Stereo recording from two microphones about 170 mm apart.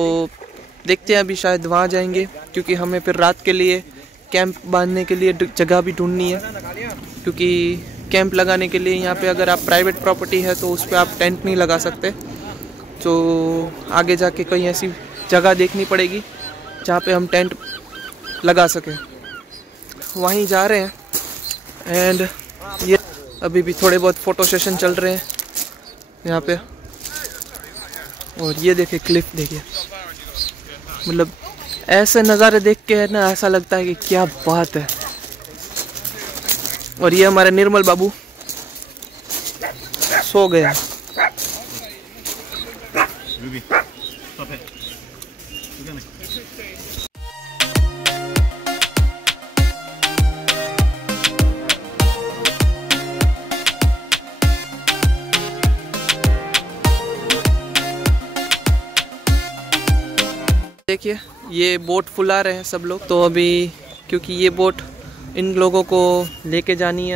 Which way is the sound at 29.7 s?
50° left (ahead or behind).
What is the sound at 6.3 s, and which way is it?
Speech, 70° left (ahead or behind).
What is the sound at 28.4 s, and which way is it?
Speech, centre (ahead or behind).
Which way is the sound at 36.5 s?
15° right (ahead or behind).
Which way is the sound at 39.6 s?
60° left (ahead or behind).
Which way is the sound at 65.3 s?
Centre (ahead or behind).